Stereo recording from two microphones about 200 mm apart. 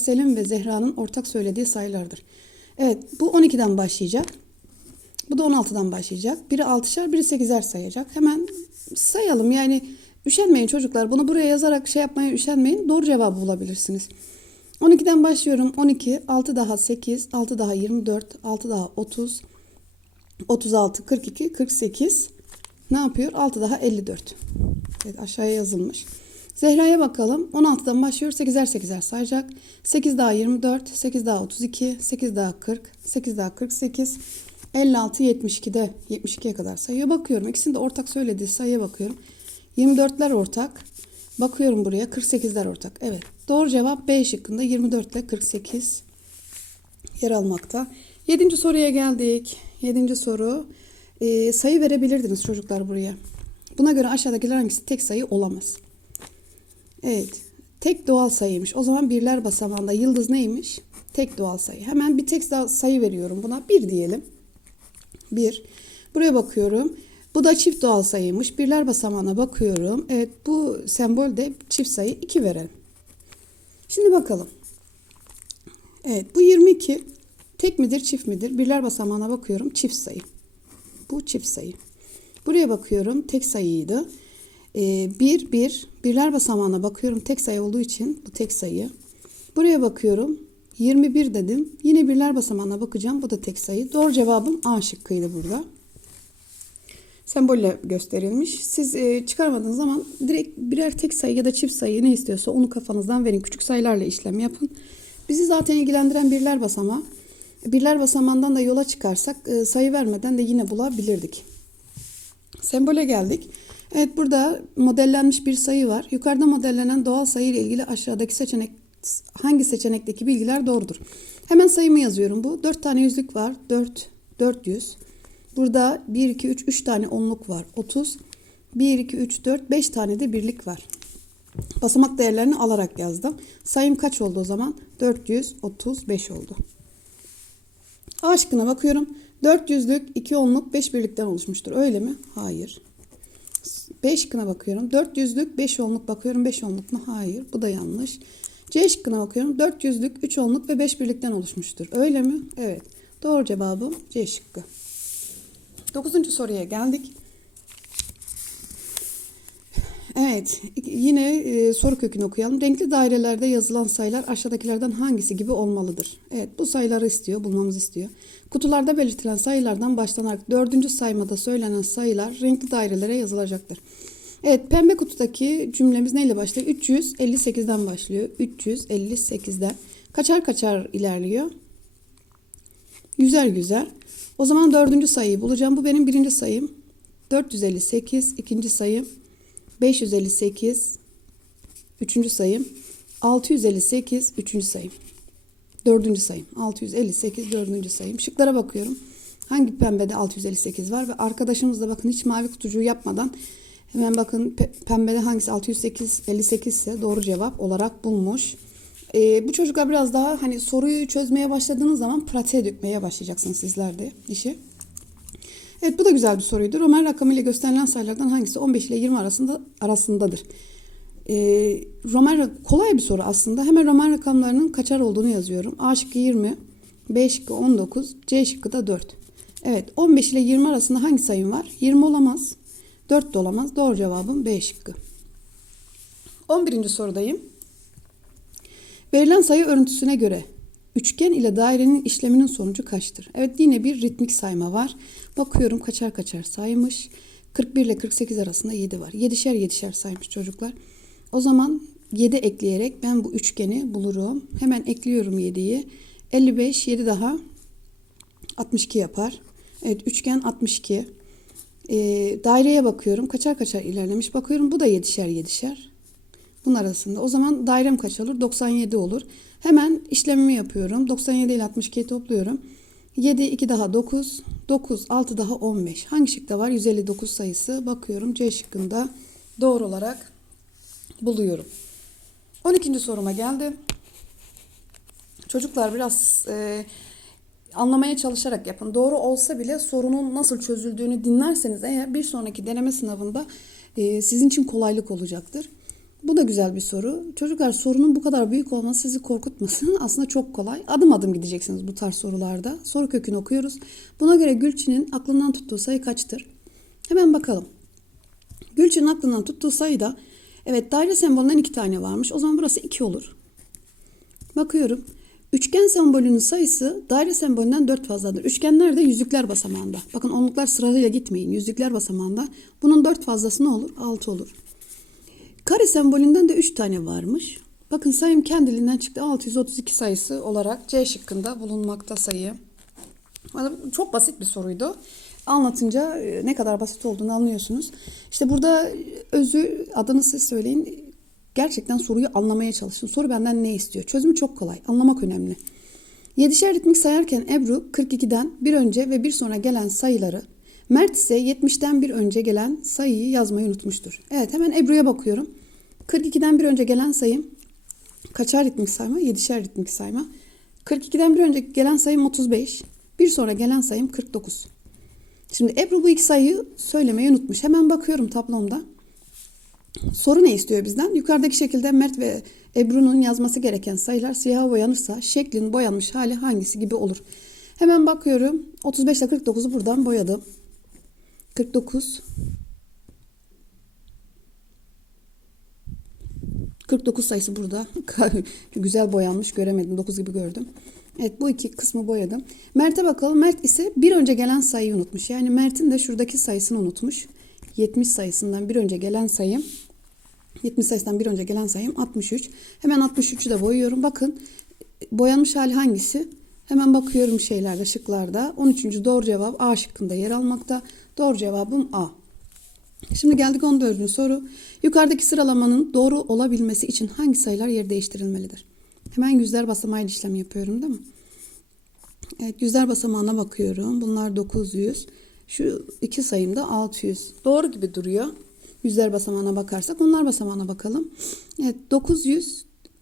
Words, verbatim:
Selim ve Zehra'nın ortak söylediği sayılardır. Evet, bu on ikiden başlayacak. Bu da on altıdan başlayacak. Biri altışar, biri sekizer sayacak. Hemen sayalım. Yani üşenmeyin çocuklar. Bunu buraya yazarak şey yapmaya üşenmeyin. Doğru cevabı bulabilirsiniz. on ikiden başlıyorum. on iki, altı daha sekiz, altı daha yirmi dört, altı daha otuz, otuz altı, kırk iki, kırk sekiz. Ne yapıyor? altı daha elli dört. Evet, aşağıya yazılmış. Zehra'ya bakalım. on altıdan başlıyor. sekizer sekizer sayacak. sekiz daha yirmi dört, sekiz daha otuz iki, sekiz daha kırk, sekiz daha kırk sekiz, elli altı, yetmiş ikide yetmiş ikiye kadar sayıya bakıyorum. İkisinin de ortak söylediği sayıya bakıyorum. yirmi dörtler ortak. Bakıyorum buraya. kırk sekizler ortak. Evet. Doğru cevap B şıkkında yirmi dört ile kırk sekiz yer almakta. yedinci soruya geldik. yedinci soru. Ee, sayı verebilirdiniz çocuklar buraya. Buna göre aşağıdakiler hangisi tek sayı olamaz? Evet. Tek doğal sayıymış. O zaman birler basamağında yıldız neymiş? Tek doğal sayı. Hemen bir tek sayı veriyorum buna. bir diyelim. bir. Buraya bakıyorum. Bu da çift doğal sayıymış. Birler basamağına bakıyorum. Evet, bu sembolde çift sayı iki verelim. Şimdi bakalım. Evet, bu yirmi iki tek midir, çift midir? Birler basamağına bakıyorum. Çift sayı. Bu çift sayı. Buraya bakıyorum. Tek sayıydı. Ee, bir, bir. Birler basamağına bakıyorum. Tek sayı olduğu için bu tek sayı. Buraya bakıyorum. yirmi bir dedim. Yine birler basamağına bakacağım. Bu da tek sayı. Doğru cevabım A şıkkıydı burada. Sembolle gösterilmiş. Siz e, çıkarmadığınız zaman direkt birer tek sayı ya da çift sayı ne istiyorsa onu kafanızdan verin. Küçük sayılarla işlem yapın. Bizi zaten ilgilendiren birler basamağı. Birler basamağından da yola çıkarsak e, sayı vermeden de yine bulabilirdik. Sembole geldik. Evet, burada modellenmiş bir sayı var. Yukarıda modellenen doğal sayı ile ilgili aşağıdaki seçenek hangi seçenekteki bilgiler doğrudur? Hemen sayımı yazıyorum bu. dört tane yüzlük var. dört, dört yüz. Burada bir, iki, üç, üç tane onluk var. otuz. bir, iki, üç, dört, beş tane de birlik var. Basamak değerlerini alarak yazdım. Sayım kaç oldu o zaman? dört yüz otuz beş oldu. A şıkkına bakıyorum. dört yüzlük, iki onluk, beş birlikten oluşmuştur. Öyle mi? Hayır. B şıkkına bakıyorum. dört yüzlük, beş onluk bakıyorum. beş onluk mu? Hayır. Bu da yanlış. C şıkkına bakıyorum. dört yüzlük, üç onluk ve beş birlikten oluşmuştur. Öyle mi? Evet. Doğru cevabım C şıkkı. dokuzuncu soruya geldik. Evet. Yine e, soru kökünü okuyalım. Renkli dairelerde yazılan sayılar aşağıdakilerden hangisi gibi olmalıdır? Evet. Bu sayıları istiyor. Bulmamızı istiyor. Kutularda belirtilen sayılardan başlanarak dördüncü saymada söylenen sayılar renkli dairelere yazılacaktır. Evet. Pembe kutudaki cümlemiz neyle başlıyor? üç yüz elli sekizden başlıyor. üç yüz elli sekizden. Kaçar kaçar ilerliyor? Yüzer yüzer. O zaman dördüncü sayıyı bulacağım. Bu benim birinci sayım. dört yüz elli sekiz. İkinci sayım. beş yüz elli sekiz. Üçüncü sayım. altı yüz elli sekiz. Üçüncü sayım. Dördüncü sayım. altı yüz elli sekiz. Dördüncü sayım. Şıklara bakıyorum. Hangi pembede altı yüz elli sekiz var? Ve arkadaşımız da bakın hiç mavi kutucuğu yapmadan hemen bakın pembede hangisi altı yüz elli sekiz ise doğru cevap olarak bulmuş. Ee, bu çocuklar biraz daha hani soruyu çözmeye başladığınız zaman pratiğe dökmeye başlayacaksınız sizler de işi. Evet, bu da güzel bir soruydu. Roman rakamı ile gösterilen sayılardan hangisi on beş ile yirmi arasında arasındadır? Ee, Roman kolay bir soru aslında. Hemen Roman rakamlarının kaçar olduğunu yazıyorum. A şıkkı yirmi, B şıkkı on dokuz, C şıkkı da dört. Evet, on beş ile yirmi arasında hangi sayım var? yirmi olamaz. dört de olamaz. Doğru cevabım B şıkkı. on birinci sorudayım. Verilen sayı örüntüsüne göre üçgen ile dairenin işleminin sonucu kaçtır? Evet, yine bir ritmik sayma var. Bakıyorum kaçar kaçar saymış. kırk bir ile kırk sekiz arasında yedi var. yedişer yedişer saymış çocuklar. O zaman yedi ekleyerek ben bu üçgeni bulurum. Hemen ekliyorum yediyi. elli beş, yedi daha altmış iki yapar. Evet, üçgen altmış iki. E, daireye bakıyorum. Kaçar kaçar ilerlemiş. Bakıyorum bu da yedişer yedişer. Bunun arasında. O zaman dairem kaç olur? doksan yedi olur. Hemen işlemimi yapıyorum. doksan yedi ile altmış ikiyi topluyorum. yedi, iki daha dokuz. dokuz, altı daha on beş. Hangi şıkta var? yüz elli dokuz sayısı. Bakıyorum C şıkkında doğru olarak buluyorum. on ikinci soruma geldi. Çocuklar biraz e, anlamaya çalışarak yapın. Doğru olsa bile sorunun nasıl çözüldüğünü dinlerseniz eğer bir sonraki deneme sınavında e, sizin için kolaylık olacaktır. Bu da güzel bir soru. Çocuklar, sorunun bu kadar büyük olması sizi korkutmasın. Aslında çok kolay. Adım adım gideceksiniz bu tarz sorularda. Soru kökünü okuyoruz. Buna göre Gülçin'in aklından tuttuğu sayı kaçtır? Hemen bakalım. Gülçin'in aklından tuttuğu sayıda, evet, daire sembolünden iki tane varmış. O zaman burası iki olur. Bakıyorum. Üçgen sembolünün sayısı daire sembolünden dört fazladır. Üçgenler de yüzlükler basamağında. Bakın, onluklar sırayla gitmeyin. Yüzlükler basamağında. Bunun dört fazlası ne olur? altı olur. Kare sembolünden de üç tane varmış. Bakın, sayım kendiliğinden çıktı. altı yüz otuz iki sayısı olarak C şıkkında bulunmakta sayı. Çok basit bir soruydu. Anlatınca ne kadar basit olduğunu anlıyorsunuz. İşte burada özü, adını siz söyleyin. Gerçekten soruyu anlamaya çalışın. Soru benden ne istiyor? Çözümü çok kolay. Anlamak önemli. yedişer ritmik sayarken Ebru kırk ikiden bir önce ve bir sonra gelen sayıları, Mert ise yetmişten bir önce gelen sayıyı yazmayı unutmuştur. Evet, hemen Ebru'ya bakıyorum. kırk ikiden bir önce gelen sayım kaçar ritmik sayma? yedişer ritmik sayma. kırk ikiden bir önce gelen sayım otuz beş. Bir sonra gelen sayım kırk dokuz. Şimdi Ebru bu iki sayıyı söylemeyi unutmuş. Hemen bakıyorum tablomda. Soru ne istiyor bizden? Yukarıdaki şekilde Mert ve Ebru'nun yazması gereken sayılar siyaha boyanırsa şeklin boyanmış hali hangisi gibi olur? Hemen bakıyorum. otuz beş ile kırk dokuzu buradan boyadım. kırk dokuz. kırk dokuz sayısı burada. Güzel boyanmış. Göremedim. dokuz gibi gördüm. Evet, bu iki kısmı boyadım. Mert'e bakalım. Mert ise bir önce gelen sayıyı unutmuş. Yani Mert'in de şuradaki sayısını unutmuş. yetmiş sayısından bir önce gelen sayım. yetmiş sayısından bir önce gelen sayım altmış üç. Hemen altmış üçü de boyuyorum. Bakın, boyanmış hali hangisi? Hemen bakıyorum şeylerde, şıklarda. on üçüncü doğru cevap A şıkkında yer almakta. Doğru cevabım A. Şimdi geldik on dördüncü soru. Yukarıdaki sıralamanın doğru olabilmesi için hangi sayılar yer değiştirilmelidir? Hemen yüzler basamağıyla işlem yapıyorum, değil mi? Evet, yüzler basamağına bakıyorum. Bunlar dokuz yüz. Şu iki sayım da altı yüz. Doğru gibi duruyor. Yüzler basamağına bakarsak onlar basamağına bakalım. Evet, dokuz yüz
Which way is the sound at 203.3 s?
20° right (ahead or behind).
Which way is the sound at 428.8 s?
20° right (ahead or behind).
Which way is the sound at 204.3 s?
40° right (ahead or behind).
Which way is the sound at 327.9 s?
45° right (ahead or behind).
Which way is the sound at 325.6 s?
45° right (ahead or behind).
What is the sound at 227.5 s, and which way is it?
Speech, 45° right (ahead or behind).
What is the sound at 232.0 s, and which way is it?
Speech, 40° right (ahead or behind).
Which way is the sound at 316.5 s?
45° right (ahead or behind).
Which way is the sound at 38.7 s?
40° right (ahead or behind).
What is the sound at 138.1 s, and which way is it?
A woman's voice, 10° right (ahead or behind).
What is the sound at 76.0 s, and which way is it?
A woman's voice, 20° right (ahead or behind).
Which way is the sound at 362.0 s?
45° right (ahead or behind).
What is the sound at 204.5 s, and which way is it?
Speech, 20° right (ahead or behind).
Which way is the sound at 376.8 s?
50° right (ahead or behind).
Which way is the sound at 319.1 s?
45° right (ahead or behind).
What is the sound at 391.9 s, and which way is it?
Speech, 45° right (ahead or behind).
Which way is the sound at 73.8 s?
10° right (ahead or behind).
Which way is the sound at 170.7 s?
25° right (ahead or behind).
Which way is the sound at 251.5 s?
45° right (ahead or behind).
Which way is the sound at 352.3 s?
15° right (ahead or behind).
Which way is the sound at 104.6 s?
20° right (ahead or behind).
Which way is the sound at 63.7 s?
15° right (ahead or behind).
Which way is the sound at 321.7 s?
45° right (ahead or behind).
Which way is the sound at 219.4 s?
40° right (ahead or behind).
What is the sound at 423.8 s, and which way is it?
Speech, 50° right (ahead or behind).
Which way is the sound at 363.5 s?
40° right (ahead or behind).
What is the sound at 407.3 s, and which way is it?
Speech, 15° right (ahead or behind).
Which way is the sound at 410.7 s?
45° right (ahead or behind).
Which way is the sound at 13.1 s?
45° right (ahead or behind).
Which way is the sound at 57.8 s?
20° right (ahead or behind).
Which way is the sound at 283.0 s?
Centre (ahead or behind).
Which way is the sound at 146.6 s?
40° right (ahead or behind).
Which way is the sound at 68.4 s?
20° right (ahead or behind).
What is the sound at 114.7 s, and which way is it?
Speech, 20° right (ahead or behind).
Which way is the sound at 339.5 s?
40° right (ahead or behind).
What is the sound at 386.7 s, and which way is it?
Speech, 60° right (ahead or behind).